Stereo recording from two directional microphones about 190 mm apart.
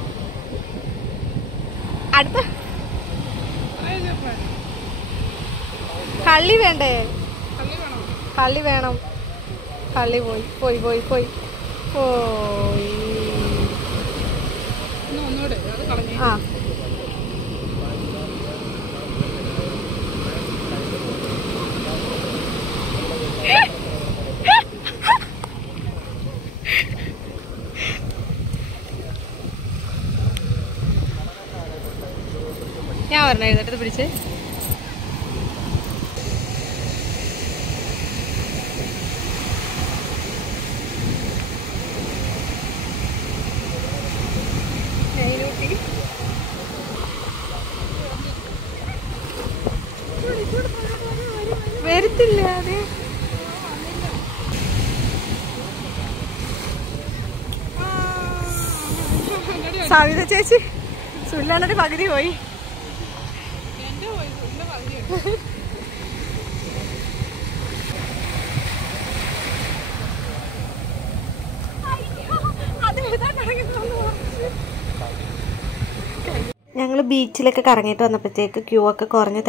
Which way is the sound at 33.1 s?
Centre (ahead or behind).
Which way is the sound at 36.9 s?
60° right (ahead or behind).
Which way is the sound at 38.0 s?
55° right (ahead or behind).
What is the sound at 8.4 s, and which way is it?
A woman's voice, 15° right (ahead or behind).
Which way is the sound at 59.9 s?
15° right (ahead or behind).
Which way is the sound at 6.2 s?
10° right (ahead or behind).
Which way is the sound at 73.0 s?
30° left (ahead or behind).